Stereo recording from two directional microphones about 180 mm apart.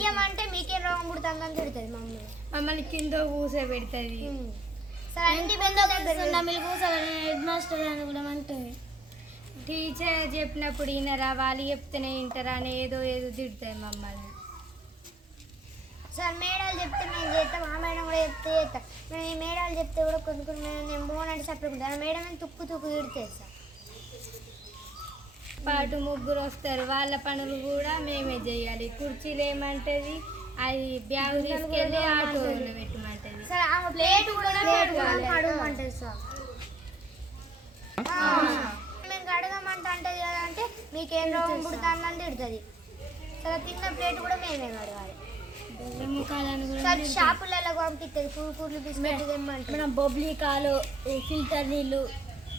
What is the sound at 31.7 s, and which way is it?
A woman's voice, 10° right (ahead or behind).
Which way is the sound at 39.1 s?
5° left (ahead or behind).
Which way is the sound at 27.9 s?
40° right (ahead or behind).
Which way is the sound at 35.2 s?
10° left (ahead or behind).